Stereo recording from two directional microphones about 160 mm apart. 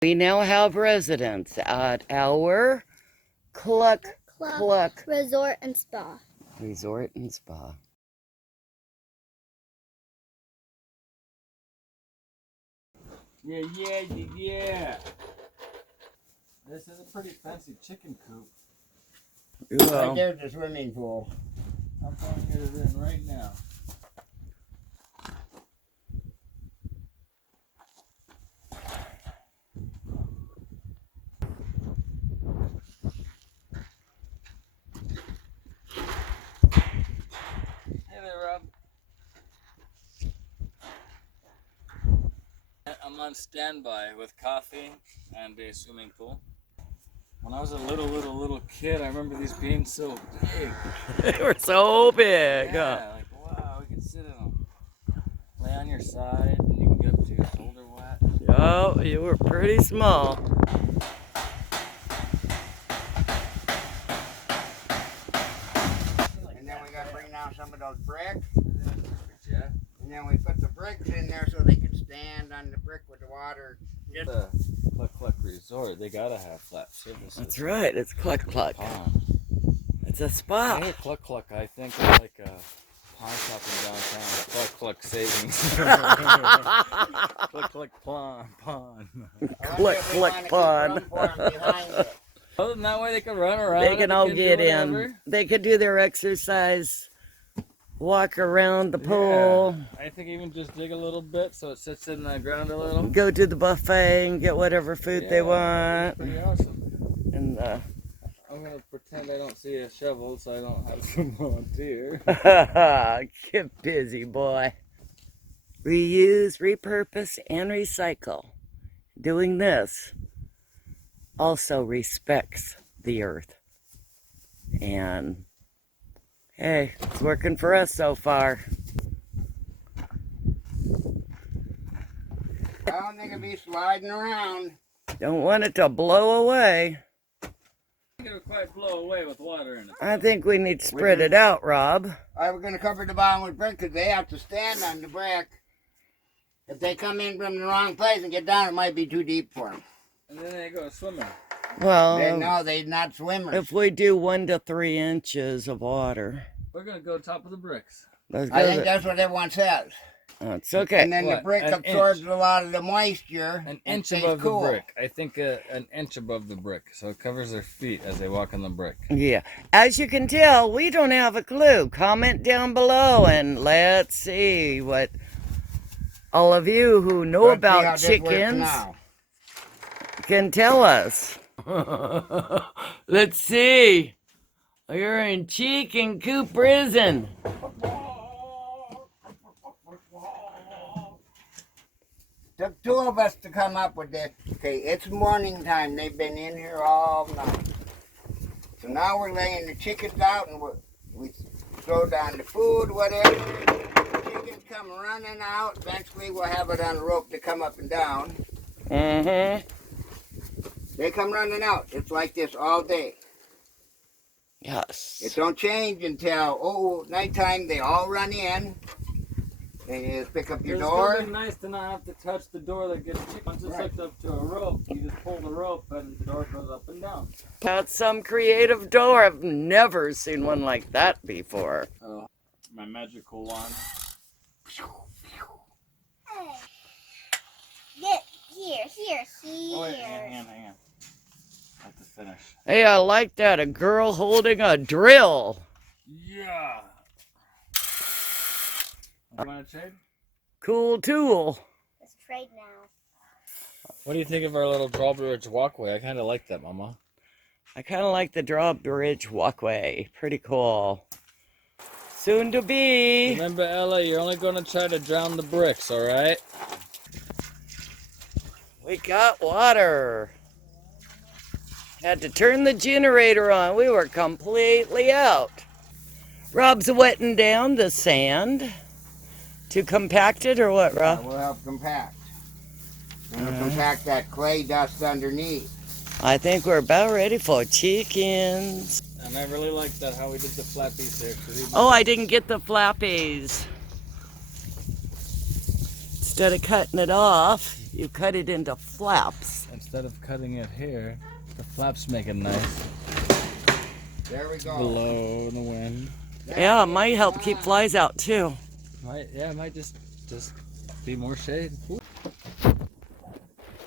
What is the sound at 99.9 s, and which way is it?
Speech, 15° left (ahead or behind).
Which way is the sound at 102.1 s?
15° left (ahead or behind).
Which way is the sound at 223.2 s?
10° right (ahead or behind).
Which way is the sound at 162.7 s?
20° right (ahead or behind).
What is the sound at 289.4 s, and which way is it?
Speech, 90° left.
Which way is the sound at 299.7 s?
75° left (ahead or behind).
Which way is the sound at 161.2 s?
20° left (ahead or behind).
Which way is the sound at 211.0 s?
10° left (ahead or behind).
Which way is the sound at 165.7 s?
35° left (ahead or behind).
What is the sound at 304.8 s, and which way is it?
Speech, 75° left (ahead or behind).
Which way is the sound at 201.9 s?
Centre (ahead or behind).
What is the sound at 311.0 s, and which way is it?
Speech, 70° right (ahead or behind).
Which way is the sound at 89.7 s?
20° right (ahead or behind).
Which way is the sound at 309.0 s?
35° right (ahead or behind).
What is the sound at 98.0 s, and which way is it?
Speech, 25° right (ahead or behind).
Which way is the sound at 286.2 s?
Centre (ahead or behind).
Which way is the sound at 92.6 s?
30° left (ahead or behind).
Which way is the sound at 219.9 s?
Centre (ahead or behind).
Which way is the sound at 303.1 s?
55° right (ahead or behind).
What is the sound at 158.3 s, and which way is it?
Speech, 25° right (ahead or behind).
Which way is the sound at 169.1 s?
15° right (ahead or behind).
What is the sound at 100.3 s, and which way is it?
Speech, 40° left (ahead or behind).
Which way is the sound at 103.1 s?
20° right (ahead or behind).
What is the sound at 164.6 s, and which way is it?
Speech, 45° left (ahead or behind).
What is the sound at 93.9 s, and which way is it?
Speech, 25° right (ahead or behind).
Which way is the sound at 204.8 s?
5° left (ahead or behind).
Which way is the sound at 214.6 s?
Centre (ahead or behind).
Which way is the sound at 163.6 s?
20° left (ahead or behind).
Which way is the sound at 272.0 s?
5° right (ahead or behind).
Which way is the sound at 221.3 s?
20° right (ahead or behind).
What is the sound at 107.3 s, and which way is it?
Speech, 15° right (ahead or behind).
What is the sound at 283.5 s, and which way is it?
Speech, centre (ahead or behind).